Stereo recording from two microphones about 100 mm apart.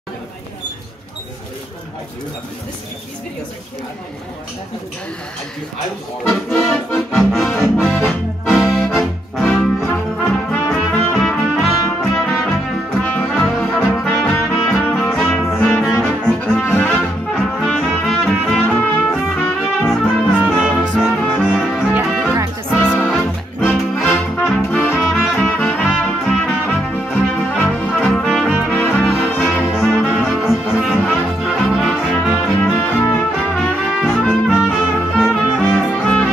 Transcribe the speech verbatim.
This, these videos are cute. I was already.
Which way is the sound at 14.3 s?
25° left (ahead or behind).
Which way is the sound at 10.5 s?
15° left (ahead or behind).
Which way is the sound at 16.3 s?
10° left (ahead or behind).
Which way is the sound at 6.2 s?
10° left (ahead or behind).